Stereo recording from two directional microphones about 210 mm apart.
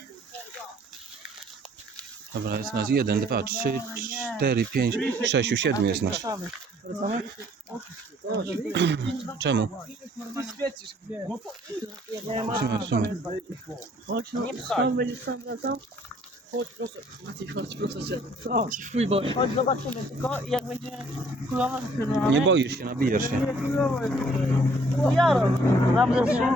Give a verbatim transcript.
Dobra, jest nas jeden, dwa, trzy, cztery, pięć, sześć, siedem jest nas. Czemu? Trzymaj, trzymaj. Chodź, no, skąd będziesz sam wracał? Chodź, proszę. Maciej, chodź, proszę cię. Co? Twój boj. Chodź, zobaczymy tylko jak będzie kulowa. Nie boisz się, nabijesz się. No ja robię.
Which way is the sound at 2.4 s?
50° right (ahead or behind).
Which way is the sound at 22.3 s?
60° right (ahead or behind).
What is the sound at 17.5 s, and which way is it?
Speech, 55° right (ahead or behind).